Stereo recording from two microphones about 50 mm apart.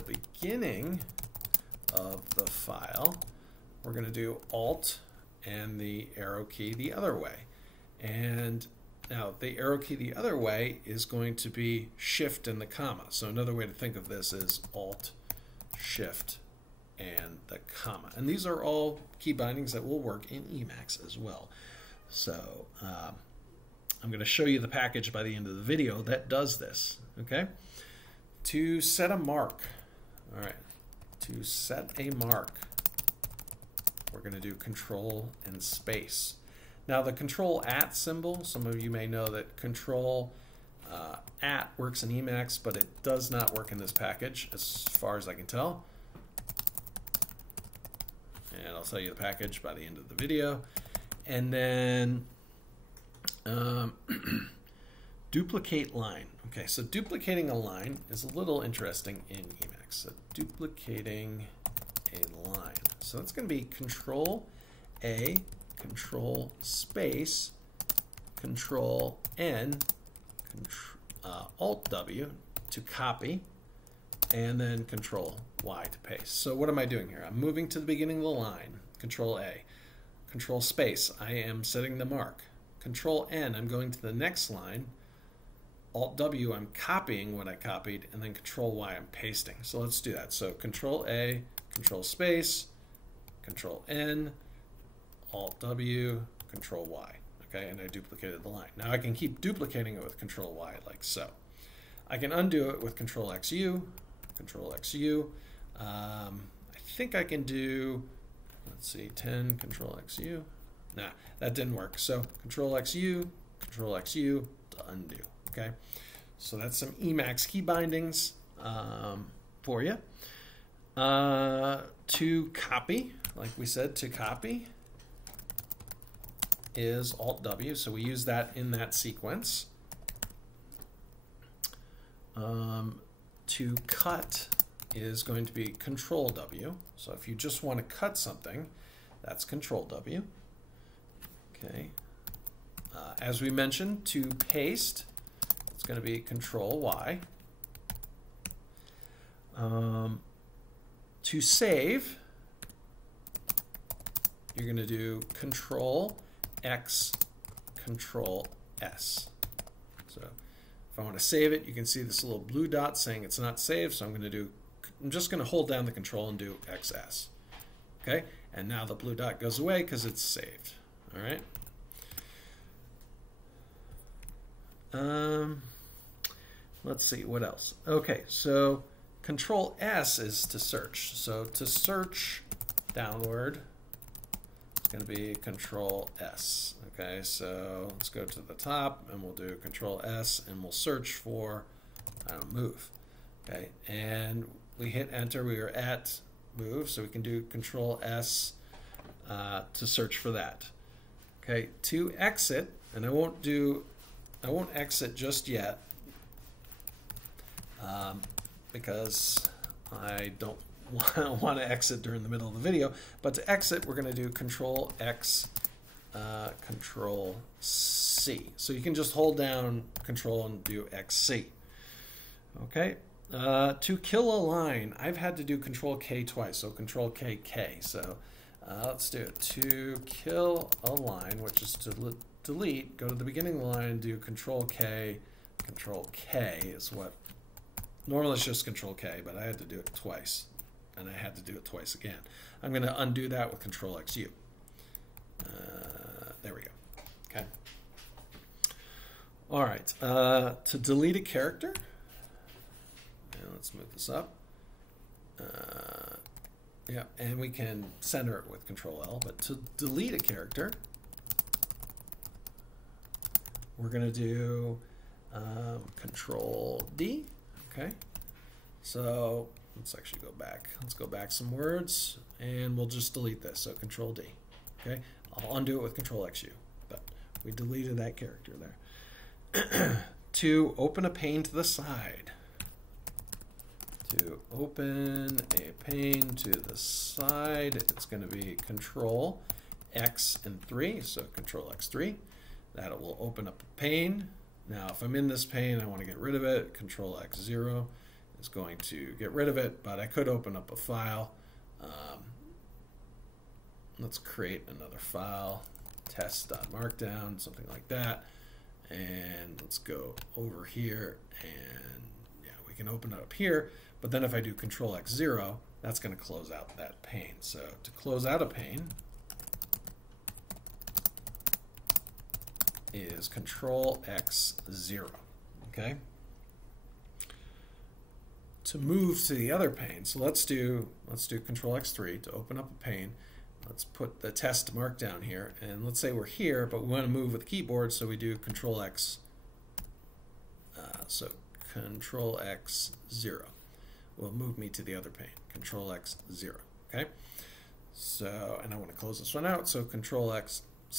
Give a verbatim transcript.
beginning of the file, we're going to do Alt and the arrow key the other way. And now the arrow key the other way is going to be Shift and the comma. So another way to think of this is Alt, Shift, and the comma. And these are all key bindings that will work in Emacs as well. So um, I'm going to show you the package by the end of the video that does this. Okay? To set a mark. All right. To set a mark, we're going to do Control and space. Now the Control at symbol, some of you may know that Control uh, at works in Emacs, but it does not work in this package as far as I can tell. And I'll tell you the package by the end of the video. And then um, duplicate line. Okay, so duplicating a line is a little interesting in Emacs. So duplicating a line. So that's going to be Control A, Control space, Control N, uh, Alt W to copy, and then Control Y to paste. So what am I doing here? I'm moving to the beginning of the line, Control A. Control space, I am setting the mark. Control N, I'm going to the next line. Alt W, I'm copying what I copied, and then Control Y, I'm pasting. So let's do that. So Control A, Control space, Control N, Alt W, Control Y. Okay, and I duplicated the line. Now I can keep duplicating it with Control Y like so. I can undo it with Control X U, Control X U. Um, I think I can do, let's see, ten, Control X U. Nah, that didn't work. So Control X U, Control X U to undo. Okay, so that's some Emacs key bindings um, for you. Uh, to copy, like we said, to copy is Alt W, so we use that in that sequence. Um, to cut is going to be Control W. So if you just want to cut something, that's Control W. Okay. Uh, as we mentioned, to paste, it's going to be Control Y. Um, to save, you're going to do Control X, Control S. So if I want to save it, you can see this little blue dot saying it's not saved, so I'm going to do, I'm just going to hold down the control and do X S. Okay, and now the blue dot goes away because it's saved. All right. Um, let's see, what else? Okay, so Control S is to search. So to search downward, it's going to be Control S. Okay, so let's go to the top and we'll do Control S and we'll search for, I don't know, move. Okay, and we hit enter. We were at move, so we can do Control S uh, to search for that. Okay, to exit, and I won't do, I won't exit just yet um, because I don't want to exit during the middle of the video. But to exit, we're going to do Control X, uh, Control C. So you can just hold down Control and do X C. Okay. Uh, to kill a line, I've had to do Control K twice, so Control K K. So uh, let's do it. To kill a line, which is to delete, go to the beginning of the line, do Control K, Control K is what, normally it's just Control K, but I had to do it twice, and I had to do it twice again. I'm going to undo that with Control X U. Uh, there we go. Okay. All right. Uh, to delete a character, let's move this up. Uh, yeah, and we can center it with Control L. But to delete a character, we're going to do um, Control D. Okay. So let's actually go back. Let's go back some words, and we'll just delete this. So Control D. Okay. I'll undo it with Control X U, but we deleted that character there. To open a pane to the side. To open a pane to the side, it's going to be Control X and three, so Control X three. That will open up a pane. Now, if I'm in this pane, I want to get rid of it. Control X zero is going to get rid of it, but I could open up a file. Um, let's create another file, test.markdown, something like that. And let's go over here, and yeah, we can open it up here. But then if I do Control X zero, that's going to close out that pane. So to close out a pane is Control X zero. Okay. To move to the other pane, so let's do let's do Control X three to open up a pane. Let's put the test markdown here, and let's say we're here, but we want to move with the keyboard, so we do Control X. Uh, so Control X zero will move me to the other pane. Control X zero. Okay. So, and I want to close this one out. So Control X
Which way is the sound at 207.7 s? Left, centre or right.
Centre.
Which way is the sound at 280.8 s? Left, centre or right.
Centre.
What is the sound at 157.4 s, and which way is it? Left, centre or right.
Computer keyboard, centre.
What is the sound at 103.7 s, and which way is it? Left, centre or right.
Computer keyboard, right.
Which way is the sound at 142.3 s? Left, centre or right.
Right.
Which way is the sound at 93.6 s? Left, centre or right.
Centre.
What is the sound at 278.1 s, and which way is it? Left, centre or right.
Throat clearing, centre.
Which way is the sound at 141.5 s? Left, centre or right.
Centre.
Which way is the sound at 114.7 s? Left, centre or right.
Centre.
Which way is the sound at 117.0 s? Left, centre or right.
Centre.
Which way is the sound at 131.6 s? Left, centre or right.
Left.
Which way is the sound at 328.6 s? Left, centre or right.
Centre.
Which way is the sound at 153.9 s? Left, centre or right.
Centre.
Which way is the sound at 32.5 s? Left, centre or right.
Centre.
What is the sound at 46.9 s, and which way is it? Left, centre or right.
Typing, centre.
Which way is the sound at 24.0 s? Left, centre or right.
Centre.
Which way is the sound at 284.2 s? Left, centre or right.
Centre.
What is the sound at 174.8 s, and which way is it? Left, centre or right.
Speech, centre.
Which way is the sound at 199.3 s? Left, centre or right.
Centre.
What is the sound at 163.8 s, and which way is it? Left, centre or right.
Speech, centre.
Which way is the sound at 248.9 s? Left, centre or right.
Left.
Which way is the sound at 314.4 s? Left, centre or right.
Centre.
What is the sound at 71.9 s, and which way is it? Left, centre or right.
Speech, centre.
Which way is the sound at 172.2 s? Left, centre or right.
Left.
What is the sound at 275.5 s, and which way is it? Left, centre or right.
Speech, centre.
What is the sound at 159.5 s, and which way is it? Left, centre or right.
Computer keyboard, centre.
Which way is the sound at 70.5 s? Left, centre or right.
Centre.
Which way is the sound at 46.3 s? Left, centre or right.
Centre.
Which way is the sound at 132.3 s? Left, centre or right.
Left.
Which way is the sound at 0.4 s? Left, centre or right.
Centre.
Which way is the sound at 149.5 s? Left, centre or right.
Left.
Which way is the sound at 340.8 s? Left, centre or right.
Centre.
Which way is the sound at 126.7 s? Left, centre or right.
Centre.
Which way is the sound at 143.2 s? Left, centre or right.
Centre.